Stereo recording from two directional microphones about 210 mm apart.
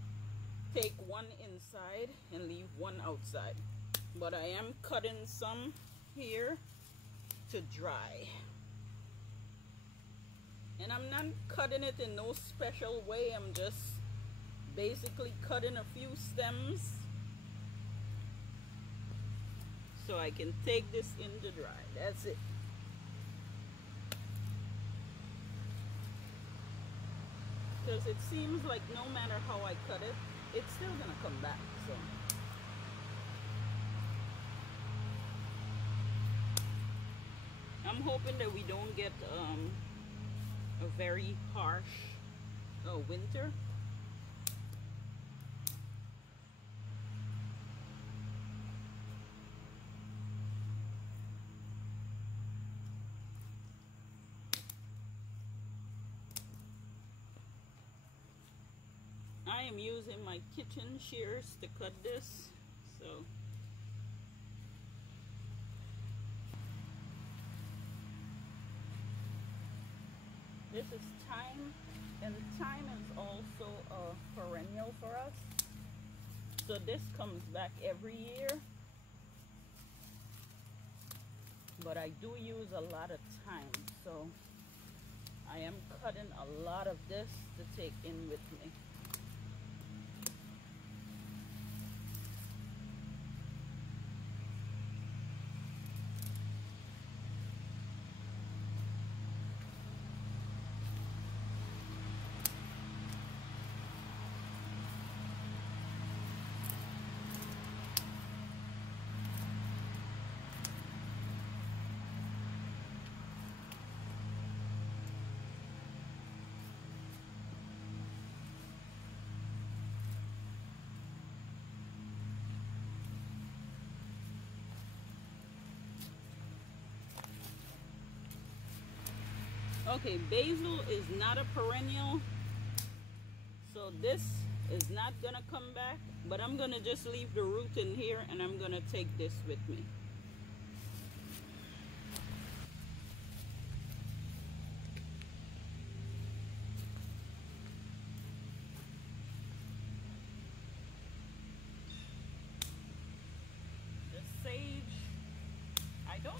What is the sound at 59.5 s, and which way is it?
Speech, 30° left (ahead or behind).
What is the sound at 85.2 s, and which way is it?
Speech, 10° right (ahead or behind).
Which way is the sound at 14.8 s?
20° left (ahead or behind).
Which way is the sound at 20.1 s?
40° left (ahead or behind).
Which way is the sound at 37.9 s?
45° left (ahead or behind).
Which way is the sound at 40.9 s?
40° left (ahead or behind).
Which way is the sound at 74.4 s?
10° right (ahead or behind).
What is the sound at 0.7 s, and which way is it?
Speech, 20° left (ahead or behind).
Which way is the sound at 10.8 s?
25° left (ahead or behind).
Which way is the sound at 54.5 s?
15° left (ahead or behind).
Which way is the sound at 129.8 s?
25° left (ahead or behind).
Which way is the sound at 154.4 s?
10° left (ahead or behind).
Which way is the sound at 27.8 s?
20° left (ahead or behind).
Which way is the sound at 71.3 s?
10° right (ahead or behind).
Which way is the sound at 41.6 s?
25° left (ahead or behind).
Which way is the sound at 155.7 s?
5° left (ahead or behind).